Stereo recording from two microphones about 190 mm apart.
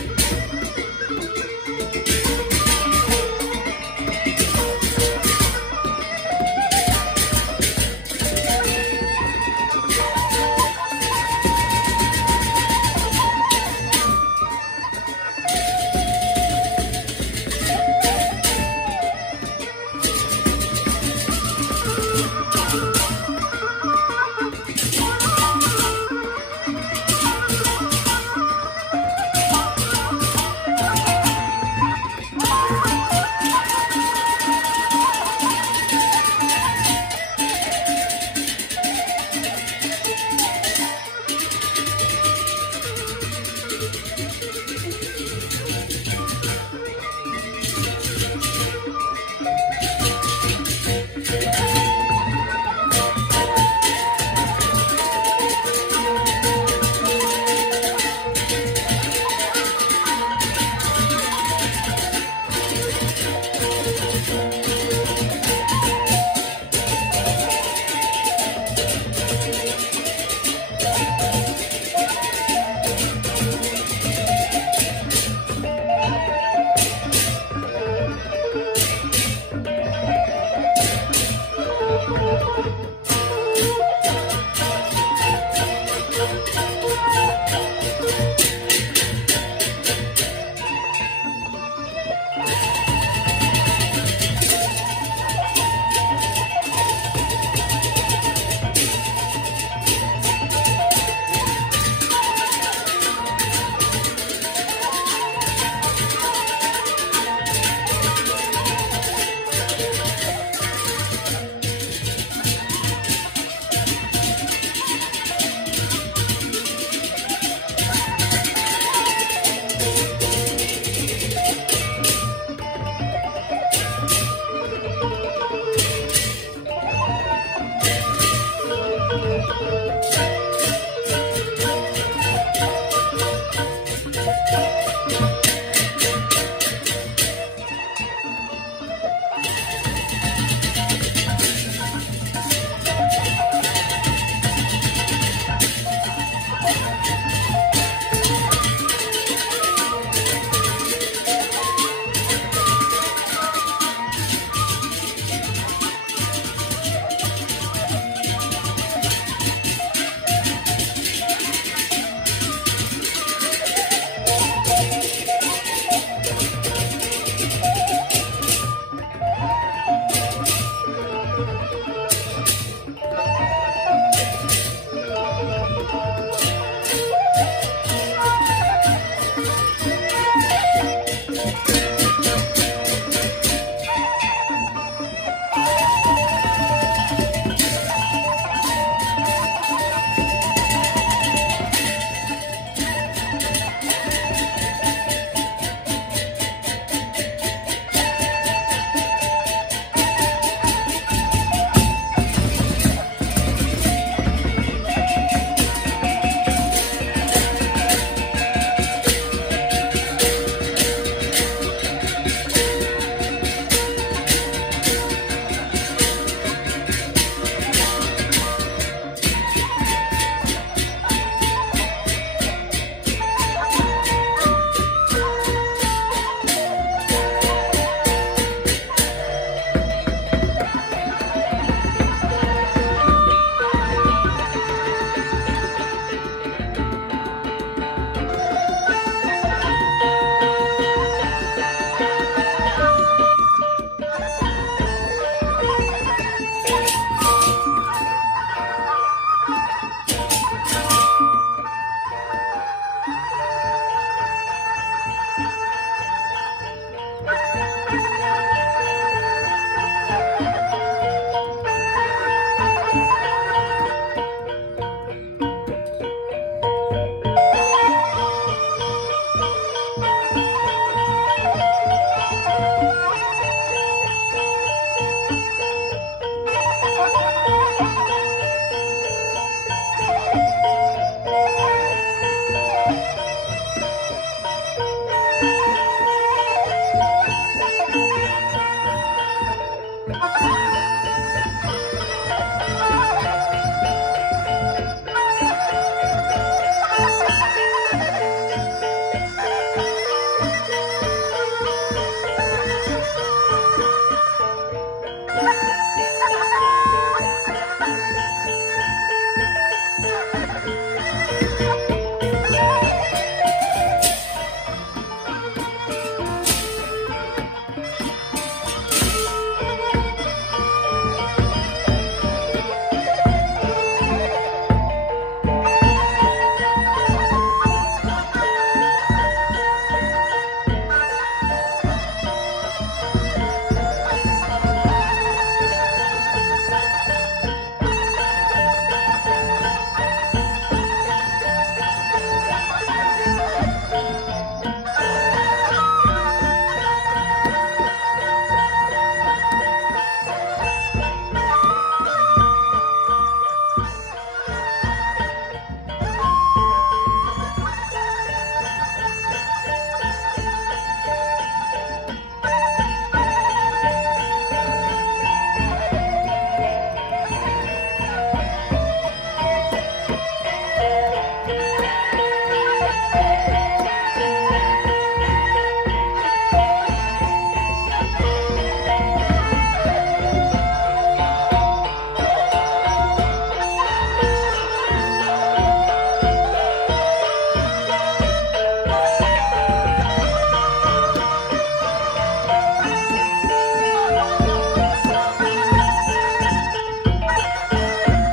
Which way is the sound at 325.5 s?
35° right (ahead or behind).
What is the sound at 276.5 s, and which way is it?
Music, 40° right (ahead or behind).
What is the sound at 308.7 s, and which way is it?
Music, 10° right (ahead or behind).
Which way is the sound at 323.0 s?
40° right (ahead or behind).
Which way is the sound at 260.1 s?
5° right (ahead or behind).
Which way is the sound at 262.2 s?
10° right (ahead or behind).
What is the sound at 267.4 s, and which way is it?
Music, 30° right (ahead or behind).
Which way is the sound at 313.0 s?
50° right (ahead or behind).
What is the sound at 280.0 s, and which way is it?
Music, 40° right (ahead or behind).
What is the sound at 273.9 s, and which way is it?
Music, 45° right (ahead or behind).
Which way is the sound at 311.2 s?
15° right (ahead or behind).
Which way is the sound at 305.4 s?
10° right (ahead or behind).